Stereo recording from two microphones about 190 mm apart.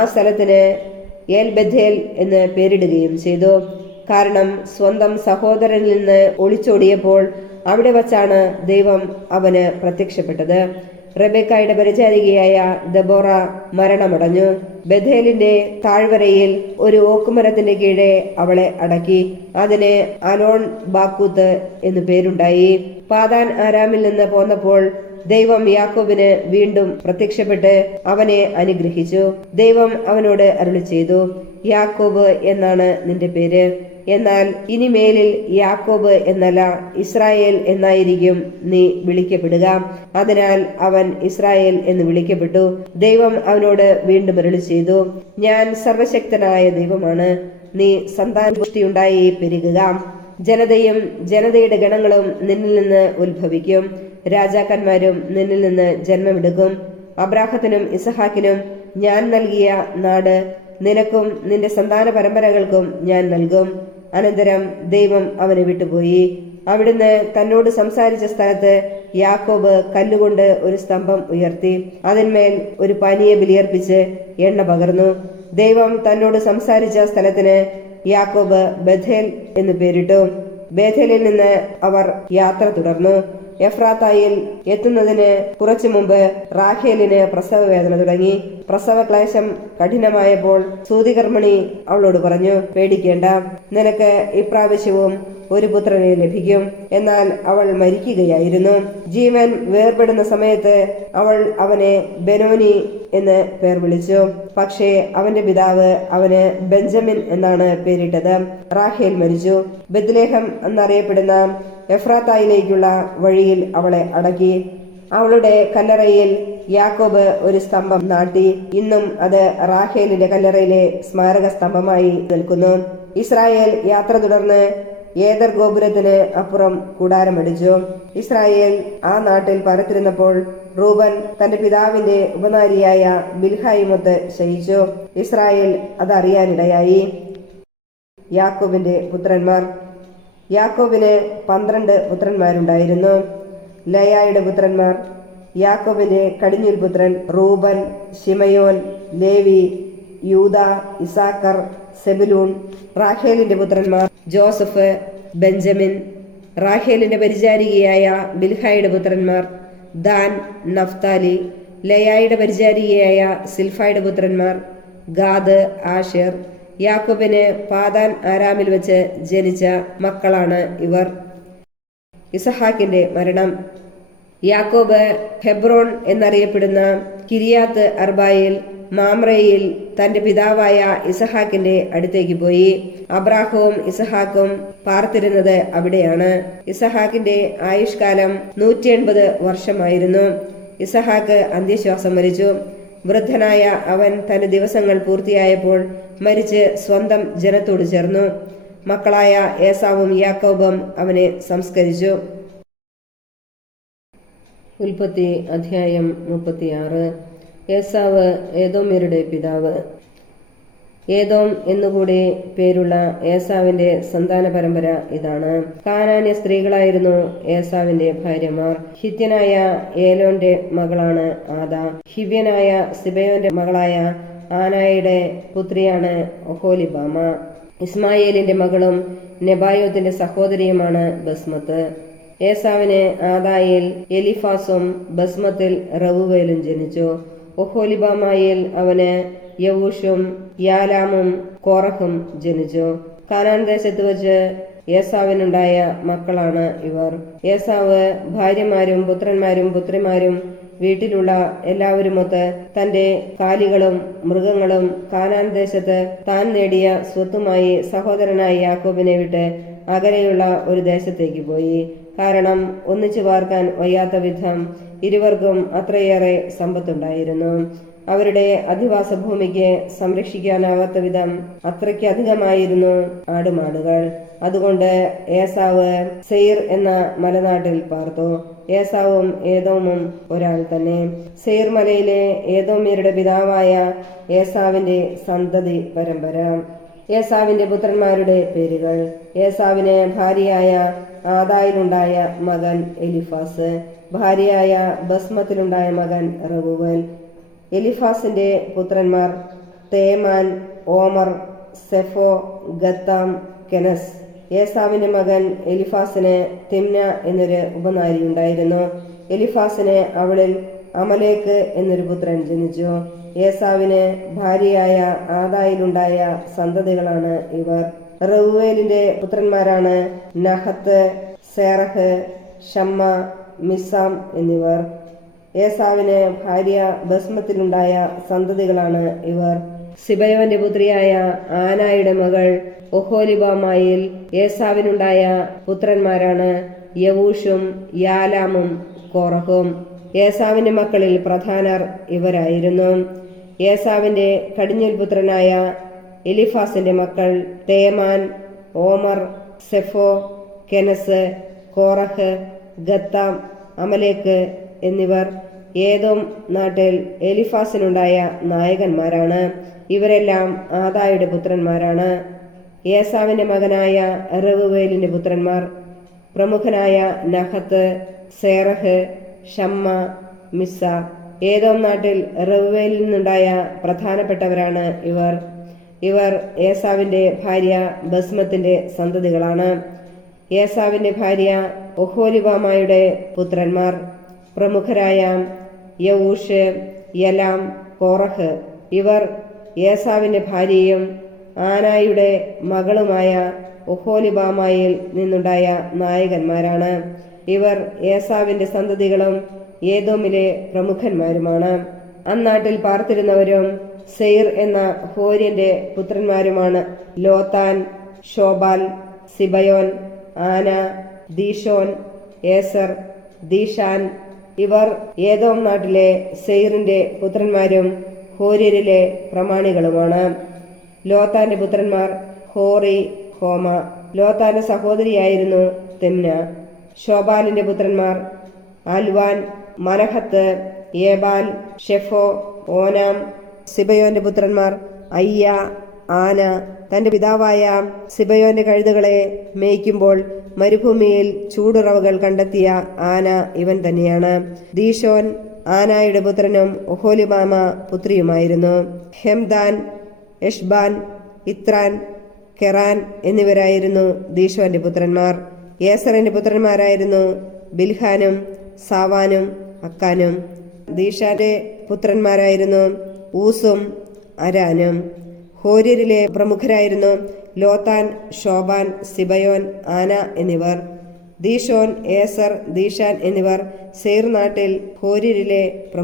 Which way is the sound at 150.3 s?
50° left (ahead or behind).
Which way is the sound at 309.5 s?
45° left (ahead or behind).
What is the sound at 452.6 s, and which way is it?
A man's voice, 40° left (ahead or behind).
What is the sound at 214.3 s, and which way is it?
Speech, 45° left (ahead or behind).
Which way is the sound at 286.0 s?
40° left (ahead or behind).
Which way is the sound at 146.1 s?
45° left (ahead or behind).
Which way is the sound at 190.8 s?
55° left (ahead or behind).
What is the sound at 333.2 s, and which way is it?
Speech, 40° left (ahead or behind).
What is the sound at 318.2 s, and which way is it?
A woman's voice, 45° left (ahead or behind).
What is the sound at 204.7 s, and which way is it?
Speech, 45° left (ahead or behind).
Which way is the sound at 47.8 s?
50° left (ahead or behind).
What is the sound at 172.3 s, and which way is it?
A man's voice, 55° left (ahead or behind).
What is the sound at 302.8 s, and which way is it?
Speech, 45° left (ahead or behind).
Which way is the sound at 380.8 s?
40° left (ahead or behind).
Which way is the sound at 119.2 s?
50° left (ahead or behind).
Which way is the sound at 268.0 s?
45° left (ahead or behind).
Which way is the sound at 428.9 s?
40° left (ahead or behind).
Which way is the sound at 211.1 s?
45° left (ahead or behind).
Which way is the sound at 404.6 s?
40° left (ahead or behind).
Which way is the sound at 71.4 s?
50° left (ahead or behind).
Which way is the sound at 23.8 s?
50° left (ahead or behind).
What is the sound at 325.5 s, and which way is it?
A woman's voice, 45° left (ahead or behind).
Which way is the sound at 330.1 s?
45° left (ahead or behind).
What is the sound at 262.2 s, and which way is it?
Speech, 45° left (ahead or behind).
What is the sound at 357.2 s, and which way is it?
A woman's voice, 40° left (ahead or behind).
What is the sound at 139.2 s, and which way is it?
A man's voice, 45° left (ahead or behind).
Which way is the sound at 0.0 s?
50° left (ahead or behind).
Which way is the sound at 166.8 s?
55° left (ahead or behind).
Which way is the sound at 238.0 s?
45° left (ahead or behind).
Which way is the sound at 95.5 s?
50° left (ahead or behind).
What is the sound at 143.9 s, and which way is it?
Speech, 50° left (ahead or behind).